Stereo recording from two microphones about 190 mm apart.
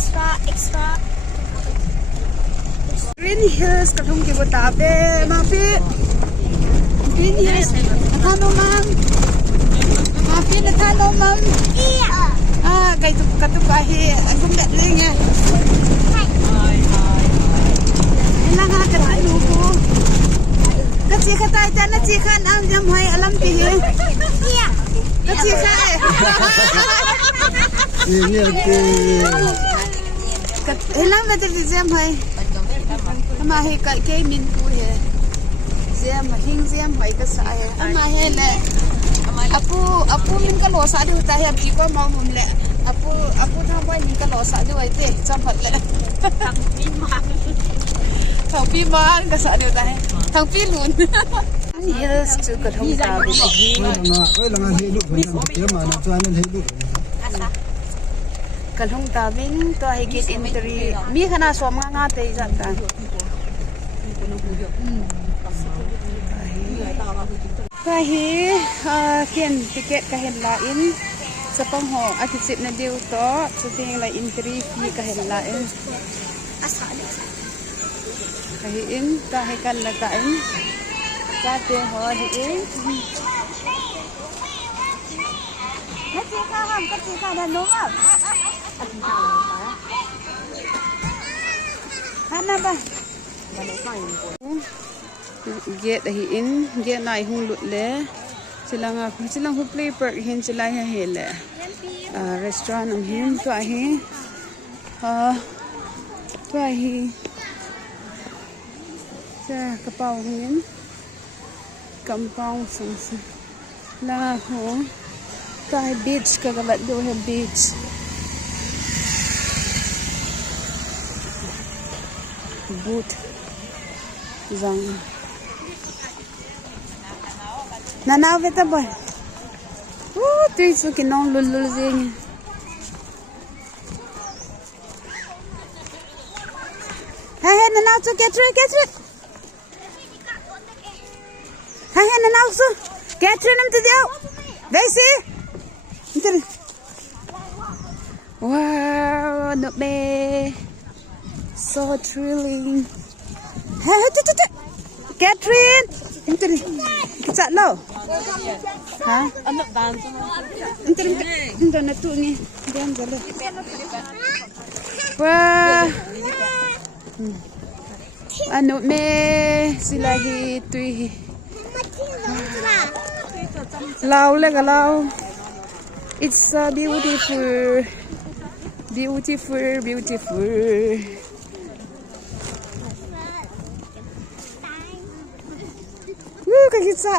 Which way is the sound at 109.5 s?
10° right (ahead or behind).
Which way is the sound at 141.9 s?
15° right (ahead or behind).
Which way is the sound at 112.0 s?
15° right (ahead or behind).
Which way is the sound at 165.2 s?
10° right (ahead or behind).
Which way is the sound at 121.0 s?
15° right (ahead or behind).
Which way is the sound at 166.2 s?
35° right (ahead or behind).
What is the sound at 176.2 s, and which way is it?
Speech, 10° right (ahead or behind).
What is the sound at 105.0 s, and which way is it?
Speech, centre (ahead or behind).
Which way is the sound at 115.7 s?
10° right (ahead or behind).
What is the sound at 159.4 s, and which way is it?
Speech, 40° right (ahead or behind).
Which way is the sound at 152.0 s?
15° right (ahead or behind).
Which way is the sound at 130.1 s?
10° right (ahead or behind).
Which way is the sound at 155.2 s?
10° right (ahead or behind).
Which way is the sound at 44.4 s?
25° right (ahead or behind).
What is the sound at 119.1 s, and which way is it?
Vehicle, 50° right (ahead or behind).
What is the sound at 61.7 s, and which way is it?
Speech, 10° right (ahead or behind).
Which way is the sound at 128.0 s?
15° right (ahead or behind).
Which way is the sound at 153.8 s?
20° right (ahead or behind).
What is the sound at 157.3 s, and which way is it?
Speech, 10° right (ahead or behind).